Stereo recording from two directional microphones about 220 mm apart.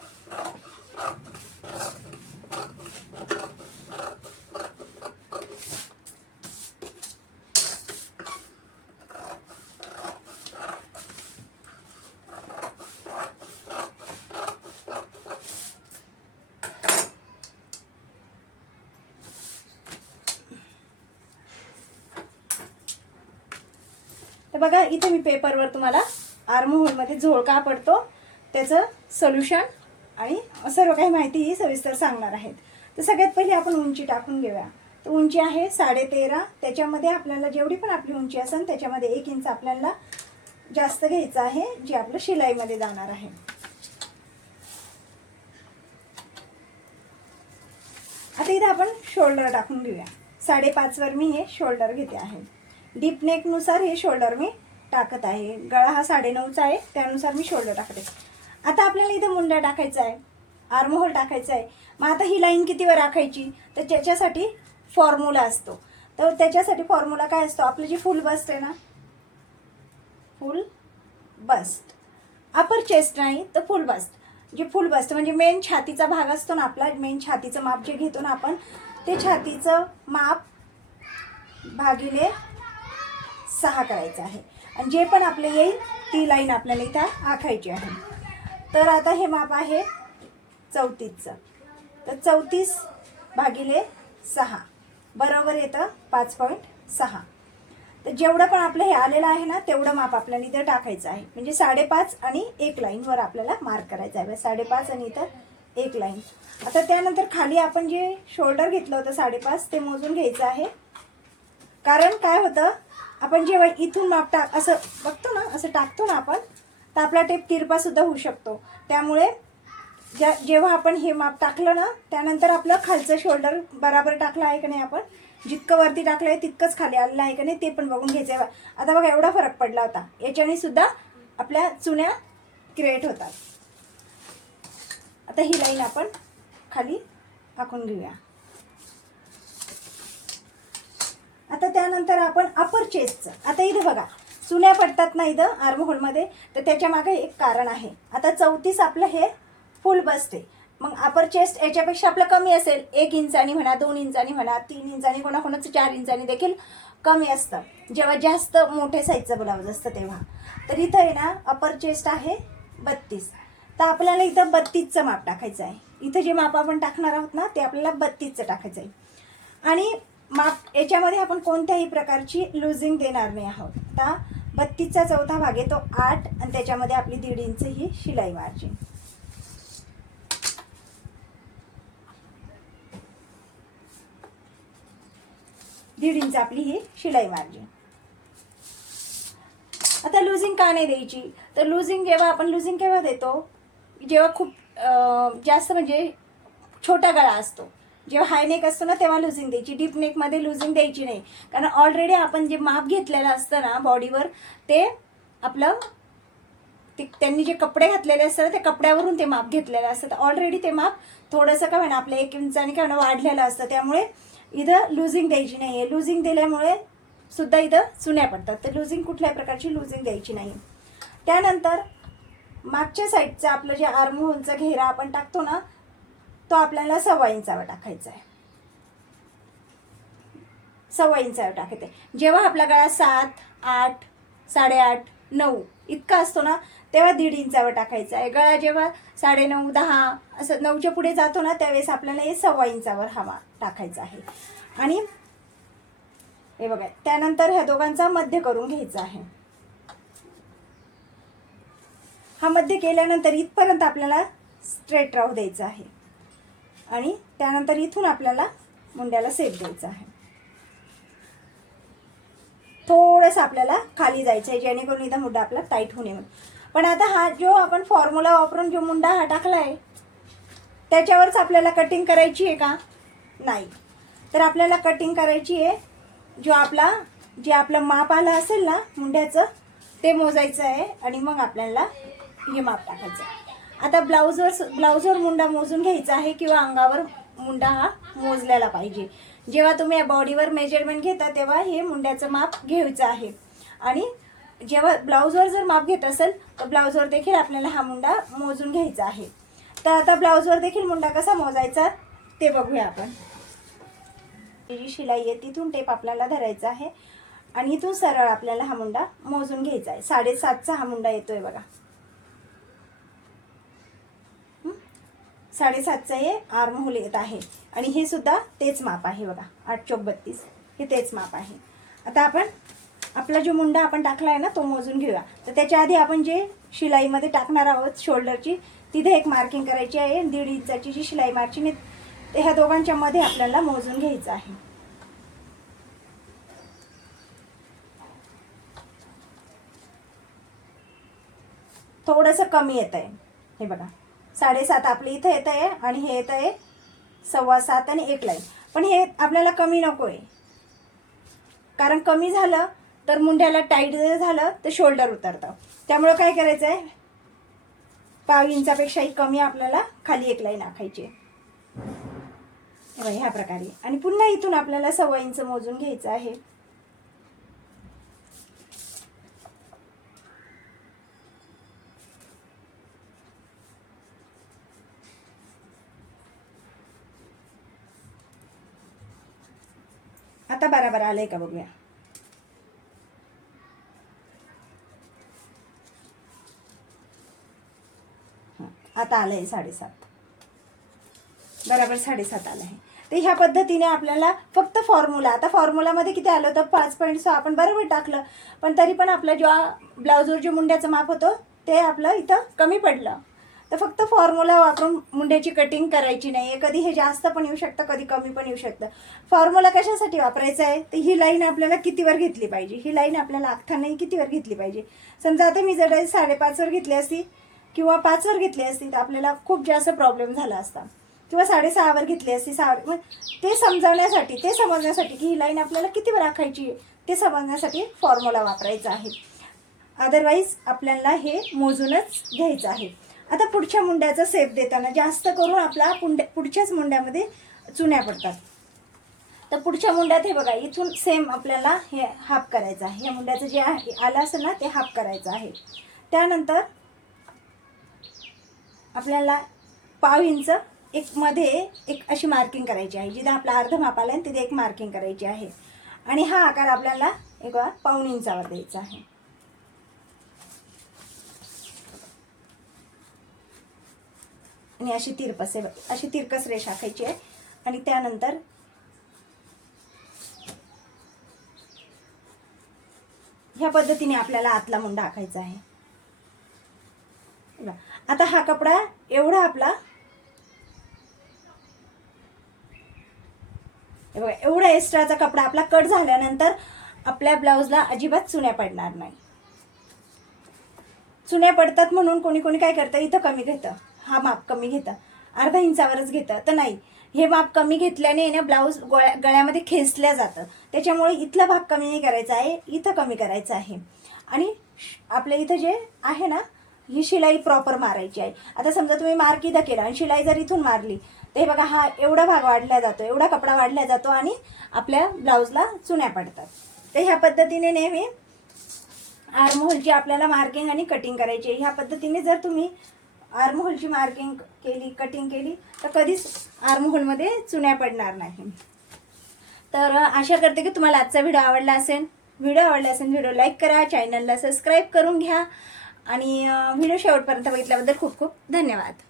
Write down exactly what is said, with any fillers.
तर बघा इथे मी पेपरवर तुम्हाला आर्महोलमध्ये झोळ का पडतो त्याचं सोल्युशन आणि सर्व काही माहिती ही सविस्तर सांगणार आहेत. तर सगळ्यात पहिले आपण उंची टाकून घेऊया. तर उंची आहे साडे तेरा. त्याच्यामध्ये आपल्याला जेवढी पण आपली उंची असेल त्याच्यामध्ये एक इंच आपल्याला जास्त घ्यायचं आहे जे आपलं शिलाईमध्ये जाणार आहे. आता इथे आपण शोल्डर टाकून घेऊया. साडेपाच वर मी हे शोल्डर घेते आहे. डीप नेक नुसार हे शोल्डर मी टाकत आहे. गळा हा साडे नऊचा आहे त्यानुसार मी शोल्डर टाकते. आता आपल्याला इथे मुंडा टाकायचा आहे, आर्महोल टाकायचा आहे. मग आता ही लाईन कितीवर राखायची तर त्याच्यासाठी फॉर्म्युला असतो. तर त्याच्यासाठी फॉर्म्युला काय असतो, आपली जी फुल बस्ट आहे ना, फुल बस्ट अपर चेस्ट नाही तर फुल बस्ट. जी फुल बस्ट म्हणजे मेन छातीचा भाग असतो ना आपला, मेन छातीचं माप जे घेतो ना आपण ते छातीचं माप भागिले सहा करायचं आहे. आणि जे पण आपले येईल ती लाईन आपल्याला इथं आखायची आहे. तर आता हे माप आहे चौतीसचं. तर चौतीस भागिले सहा बरोबर येतं पाच पॉईंट सहा. तर जेवढं पण आपलं हे आलेलं आहे ना तेवढं माप आपल्याला इथं टाकायचं आहे. म्हणजे साडेपाच आणि एक लाईनवर आपल्याला मार्क करायचं आहे. साडेपाच आणि इथं एक लाईन. आता त्यानंतर खाली आपण जे शोल्डर घेतलं होतं साडेपाच ते मोजून घ्यायचं आहे. कारण काय होतं, आपण जेव्हा इथून माप टाक असं बघतो ना, असं टाकतो ना आपण, तर आपला टेप तिरपासुद्धा होऊ शकतो. त्यामुळे ज्या जेव्हा आपण हे माप टाकलं ना त्यानंतर आपलं खालचं शोल्डर बराबर टाकलं आहे का नाही, आपण जितकं वरती टाकलं आहे तितकंच खाली आलेलं आहे का नाही ते पण बघून घ्यायचं. आता बघा एवढा फरक पडला होता. याच्याने सुद्धा आपल्या चुन्या क्रिएट होतात. आता ही लाईन आपण खाली आखून घेऊया. आता त्यानंतर आपण अपर चेस्टचं, आता इथे बघा चुन्या पडतात ना इथं आर्महोलमध्ये, तर त्याच्या मागे एक कारण आहे. आता चौतीस आपलं हे फुल बस्ट आहे. मग अपर चेस्ट याच्यापेक्षा आपलं कमी असेल, एक इंचानी म्हणा, दोन इंचानी म्हणा, तीन इंचानी, कोणाकोणाचं चार इंचानी देखील कमी असतं जेव्हा जास्त मोठे साईजचं ब्लाऊज असतं तेव्हा. तर इथं आहे ना अपर चेस्ट आहे बत्तीस. तर आपल्याला इथं बत्तीसचं माप टाकायचं आहे. इथं जे माप आपण टाकणार आहोत ना ते आपल्याला बत्तीसचं टाकायचं आहे. आणि माप याच्यामध्ये आपण कोणत्याही प्रकारची लुझिंग देणार नाही आहोत. आता बत्तीसचा चौथा भाग आहे तो आठ आणि त्याच्यामध्ये आपली दीड इंच ही शिलाई मार्जिन. दीड इंच आपली ही शिलाई मार्जिन. आता लुझिंग का नाही द्यायची, तर लुझिंग जेव्हा आपण लुझिंग केव्हा देतो, जेव्हा खूप जास्त म्हणजे छोटा गळा असतो, जेव्हा हाय नेक असतो ना तेव्हा लुझिंग द्यायची. डीप नेकमध्ये लुझिंग द्यायची नाही. कारण ऑलरेडी आपण जे माप घेतलेलं असतं ना बॉडीवर ते आपलं ते त्यांनी जे कपडे घातलेले असतात त्या कपड्यावरून ते माप घेतलेलं असतं. ऑलरेडी ते माप थोडंसं काय म्हणा आपल्या एक इंचाने काय म्हणा वाढलेलं असतं. त्यामुळे इथं लुझिंग द्यायची नाही आहे. लुझिंग दिल्यामुळे सुद्धा इथं चुन्या पडतात. तर लुझिंग कुठल्याही प्रकारची लुझिंग द्यायची नाही. त्यानंतर मागच्या साईडचं आपलं जे आर्महोलचा घेरा आपण टाकतो ना तो आपल्याला सव्वा इंचावर टाकायचा आहे. सव्वा इंचावर टाकायचं. जेव्हा आपला गळा सात, आठ, साडेआठ, नऊ इतका असतो ना तेव्हा दीड इंचावर टाकायचा आहे. गळा जेव्हा साडे नऊ, दहा असं नऊच्या पुढे जातो ना त्यावेळेस आपल्याला हे सव्वा इंचावर हवा टाकायचा आहे. आणि हे बघा त्यानंतर ह्या दोघांचा मध्य करून घ्यायचा आहे. हा मध्य केल्यानंतर इथपर्यंत आपल्याला स्ट्रेट राहू द्यायचं आहे. आणि त्यानंतर इथून आपल्याला मुंड्याला सेप द्यायचा आहे. थोडंसं आपल्याला खाली जायचं आहे जेणेकरून इथं मुंडा आपला टाईट होऊ नये. पण आता हा जो आपण फॉर्म्युला वापरून जो मुंडा हा टाकला आहे त्याच्यावरच आपल्याला कटिंग करायची आहे का? नाही. तर आपल्याला कटिंग करायची आहे जो आपला जे आपलं माप आलं असेल ना मुंड्याचं ते मोजायचं आहे आणि मग आपल्याला हे माप टाकायचं आहे. आता ब्लाऊजवर ब्लाऊजवर मुंडा मोजून घ्यायचा आहे किंवा अंगावर मुंडा हा मोजलेला पाहिजे. जेव्हा तुम्ही बॉडीवर मेजरमेंट घेता तेव्हा हे मुंड्याचं माप घ्यायचं आहे आणि जेव्हा ब्लाऊजवर जर माप घेत असेल तर ब्लाऊजवर देखील आपल्याला हा मुंडा मोजून घ्यायचा आहे. तर आता ब्लाऊजवर देखील मुंडा कसा मोजायचा ते बघूया आपण. जी शिलाई आहे तिथून टेप आपल्याला धरायचा आहे आणि इथून सरळ आपल्याला हा मुंडा मोजून घ्यायचा आहे. साडेसातचा हा मुंडा येतोय बघा. साडेसातचा हे आर्म होल येत आहे आणि हे सुद्धा तेच माप आहे बघा. आठ चौक बत्तीस हे तेच माप आहे. आता आपण आपला जो मुंडा आपण टाकला आहे ना तो मोजून घेऊया. तर त्याच्या आधी आपण जे शिलाईमध्ये टाकणार आहोत शोल्डरची तिथे एक मार्किंग करायची आहे. दीड इंचाची जी शिलाई मार्जिन आहे ते ह्या दोघांच्या मध्ये आपल्याला मोजून घ्यायचं आहे. थोडंसं कमी येत आहे हे बघा. साडेसात आपले इथं येत आहे आणि हे येत आहे सव्वा सात आणि एक लाईन. पण हे आपल्याला कमी नको आहे कारण कमी झालं तर मुंड्याला टाईट जर झालं तर शोल्डर उतरतं. त्यामुळे काय करायचं आहे पाव इंचापेक्षाही कमी आपल्याला खाली एक लाईन आखायची ह्या प्रकारे आणि पुन्हा इथून आपल्याला सव्वा इंच मोजून घ्यायचं आहे. आता बरोबर आलंय का बघूया. आता आलंय साडेसात. बरोबर साडेसात आलं आहे. तर ह्या पद्धतीने आपल्याला फक्त फॉर्म्युला आता फॉर्म्युलामध्ये किती आलं होतं पाच पॉईंट सहा आपण बरोबर टाकलं पण तरी पण आपलं जेव्हा ब्लाऊजवर जे मुंड्याचं माप होतं ते आपलं इथं कमी पडलं. तर फक्त फॉर्म्युला वापरून मुंड्याची कटिंग करायची नाही आहे. कधी हे जास्त पण येऊ शकतं कधी कमी पण येऊ शकतं. फॉर्म्युला कशासाठी वापरायचा आहे तर ही लाईन आपल्याला कितीवर घेतली पाहिजे. ही लाईन आपल्याला आखतानाही कितीवर घेतली पाहिजे. समजा आता मी जर साडेपाचवर घेतली असती किंवा पाचवर घेतली असती तर आपल्याला खूप जास्त प्रॉब्लेम झाला असता किंवा साडेसहावर घेतली असती सहा ते समजवण्यासाठी ते समजण्यासाठी की ही लाईन आपल्याला कितीवर आखायची ते समजण्यासाठी फॉर्म्युला वापरायचा आहे. अदरवाईज आपल्याला हे मोजूनच घ्यायचं आहे. आता पुढच्या मुंड्याचा सेप देताना जास्त करून आपला पुंड्या पुढच्याच मुंड्यामध्ये चुन्या पडतात. तर पुढच्या मुंड्यात हे बघा इथून सेम आपल्याला हे हाफ करायचं आहे. या मुंड्याचं जे आहे आलं असेल ना ते हाफ करायचं आहे. त्यानंतर आपल्याला पाव इंच एक मध्ये एक अशी मार्किंग करायची आहे. जिथे आपला अर्ध माप आला आहे तिथे एक मार्किंग करायची आहे आणि हा आकार आपल्याला एक पाऊण इंचावर द्यायचा आहे. आणि अशी तिरपस आहे अशी तिरकस रेष आखायची आहे आणि त्यानंतर ह्या पद्धतीने आपल्याला आतला मुंडा आखायचा आहे. आता हा कपडा एवढा आपला बघा एवढा एक्स्ट्राचा कपडा आपला कट झाल्यानंतर आपल्या ब्लाऊजला अजिबात चुन्या पडणार नाही. चुन्या पडतात म्हणून कोणी कोणी काय करतं इथं कमी घेतं हा माप कमी घेतं अर्धा इंचावरच घेतं. तर नाही हे माप कमी घेतल्याने ना ब्लाऊज गळ्या गळ्यामध्ये खेचल्या जातं. त्याच्यामुळे इथला भाग कमी नाही करायचा आहे इथं कमी करायचा आहे. आणि आपल्या इथं जे आहे ना ही शिलाई प्रॉपर मारायची आहे. आता समजा तुम्ही मार्क इथं केला आणि शिलाई जर इथून मारली ते बघा हा एवढा भाग वाढला जातो एवढा कपडा वाढला जातो आणि आपल्या ब्लाऊजला चुन्या पडतात. तर ह्या पद्धतीने नेहमी आर्महोलची आपल्याला मार्किंग आणि कटिंग करायची आहे. ह्या पद्धतीने जर तुम्ही आर्महोलची मार्किंग केली कटिंग केली तर कधीच आर्महोलमध्ये चुन्या पडणार नाही. तर आशा करते की तुम्हाला आजचा व्हिडिओ आवडला असेल. व्हिडिओ आवडला असेल व्हिडिओ लाईक करा चॅनलला सबस्क्राईब करून घ्या आणि व्हिडिओ शेवटपर्यंत बघितल्याबद्दल खूप खूप धन्यवाद.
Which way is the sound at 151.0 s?
20° right (ahead or behind).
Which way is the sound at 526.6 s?
35° right (ahead or behind).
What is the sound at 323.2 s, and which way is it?
Speech, 30° right (ahead or behind).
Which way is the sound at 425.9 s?
30° right (ahead or behind).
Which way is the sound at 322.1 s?
35° right (ahead or behind).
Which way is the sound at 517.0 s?
35° right (ahead or behind).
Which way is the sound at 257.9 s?
25° right (ahead or behind).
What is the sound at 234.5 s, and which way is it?
A woman's voice, 30° right (ahead or behind).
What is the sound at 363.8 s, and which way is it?
A woman's voice, 30° right (ahead or behind).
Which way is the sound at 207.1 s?
30° right (ahead or behind).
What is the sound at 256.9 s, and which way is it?
A woman's voice, 25° right (ahead or behind).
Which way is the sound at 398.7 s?
25° right (ahead or behind).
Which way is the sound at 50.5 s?
30° right (ahead or behind).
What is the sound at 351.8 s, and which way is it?
A woman's voice, 25° right (ahead or behind).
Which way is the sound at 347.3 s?
15° right (ahead or behind).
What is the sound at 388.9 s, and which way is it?
A woman's voice, 20° right (ahead or behind).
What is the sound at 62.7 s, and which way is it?
A woman's voice, 30° right (ahead or behind).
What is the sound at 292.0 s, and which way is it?
A woman's voice, 30° right (ahead or behind).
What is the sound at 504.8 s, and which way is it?
A woman's voice, 20° right (ahead or behind).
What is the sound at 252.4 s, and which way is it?
A woman's voice, 25° right (ahead or behind).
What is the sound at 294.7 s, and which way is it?
A woman's voice, 25° right (ahead or behind).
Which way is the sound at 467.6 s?
25° right (ahead or behind).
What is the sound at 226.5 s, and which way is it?
A woman's voice, 20° right (ahead or behind).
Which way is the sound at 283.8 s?
30° right (ahead or behind).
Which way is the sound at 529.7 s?
25° right (ahead or behind).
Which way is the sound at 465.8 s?
30° right (ahead or behind).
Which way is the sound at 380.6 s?
35° right (ahead or behind).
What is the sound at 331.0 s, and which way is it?
Speech, 25° right (ahead or behind).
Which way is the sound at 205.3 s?
25° right (ahead or behind).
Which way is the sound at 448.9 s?
25° right (ahead or behind).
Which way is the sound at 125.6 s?
30° right (ahead or behind).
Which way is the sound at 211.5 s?
25° right (ahead or behind).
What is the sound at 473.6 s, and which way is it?
A woman's voice, 25° right (ahead or behind).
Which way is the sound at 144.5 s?
25° right (ahead or behind).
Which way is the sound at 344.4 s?
15° right (ahead or behind).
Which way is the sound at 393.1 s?
30° right (ahead or behind).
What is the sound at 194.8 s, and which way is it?
A woman's voice, 30° right (ahead or behind).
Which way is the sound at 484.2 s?
30° right (ahead or behind).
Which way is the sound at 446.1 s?
25° right (ahead or behind).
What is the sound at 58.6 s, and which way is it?
A woman's voice, 30° right (ahead or behind).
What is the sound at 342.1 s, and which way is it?
Speech, 20° right (ahead or behind).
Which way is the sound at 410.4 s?
30° right (ahead or behind).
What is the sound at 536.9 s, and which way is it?
A woman's voice, 30° right (ahead or behind).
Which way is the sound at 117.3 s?
25° right (ahead or behind).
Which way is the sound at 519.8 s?
30° right (ahead or behind).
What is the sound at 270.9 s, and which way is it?
A woman's voice, 25° right (ahead or behind).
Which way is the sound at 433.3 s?
30° right (ahead or behind).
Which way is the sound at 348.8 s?
30° right (ahead or behind).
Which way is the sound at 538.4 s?
50° right (ahead or behind).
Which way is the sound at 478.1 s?
30° right (ahead or behind).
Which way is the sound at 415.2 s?
30° right (ahead or behind).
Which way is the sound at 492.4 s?
25° right (ahead or behind).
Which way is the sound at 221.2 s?
25° right (ahead or behind).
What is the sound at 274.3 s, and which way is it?
A woman's voice, 25° right (ahead or behind).